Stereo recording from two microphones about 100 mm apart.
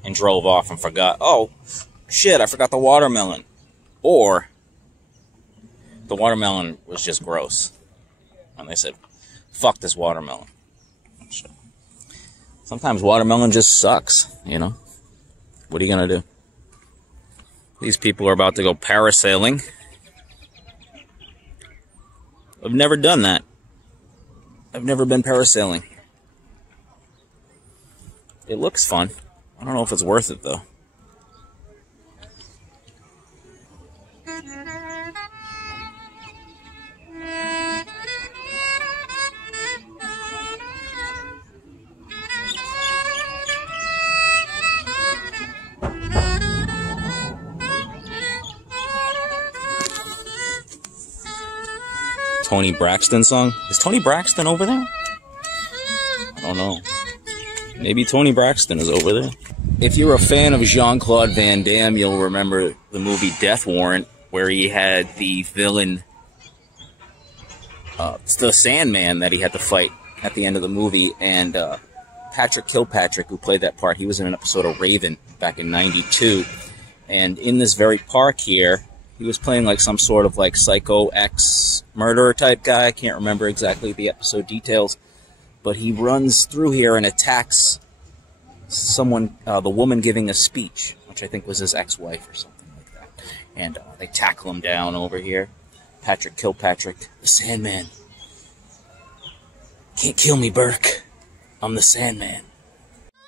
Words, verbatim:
and drove off and forgot, oh, shit, I forgot the watermelon. Or the watermelon was just gross. And they said, fuck this watermelon. Sometimes watermelon just sucks, you know? What are you going to do? These people are about to go parasailing. I've never done that. I've never been parasailing. It looks fun. I don't know if it's worth it, though. Tony Braxton song? Is Tony Braxton over there? I don't know. Maybe Tony Braxton is over there. If you're a fan of Jean-Claude Van Damme, you'll remember the movie Death Warrant, where he had the villain, uh, the Sandman, that he had to fight at the end of the movie. And uh, Patrick Kilpatrick, who played that part, he was in an episode of Raven back in ninety-two. And in this very park here, he was playing like some sort of like Psycho X murderer type guy. I can't remember exactly the episode details. But he runs through here and attacks someone, uh, the woman giving a speech, which I think was his ex-wife or something like that. And uh, they tackle him down over here. Patrick Kilpatrick, the Sandman. Can't kill me, Burke. I'm the Sandman.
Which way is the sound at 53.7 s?
30° left (ahead or behind).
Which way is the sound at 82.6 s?
40° left (ahead or behind).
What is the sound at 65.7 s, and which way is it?
Speech, 20° left (ahead or behind).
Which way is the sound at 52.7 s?
65° left (ahead or behind).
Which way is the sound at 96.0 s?
35° left (ahead or behind).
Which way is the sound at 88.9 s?
45° left (ahead or behind).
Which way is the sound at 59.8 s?
40° left (ahead or behind).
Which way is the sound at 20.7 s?
20° left (ahead or behind).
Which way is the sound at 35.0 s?
25° right (ahead or behind).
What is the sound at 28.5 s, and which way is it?
Speech, 30° left (ahead or behind).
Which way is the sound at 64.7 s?
10° left (ahead or behind).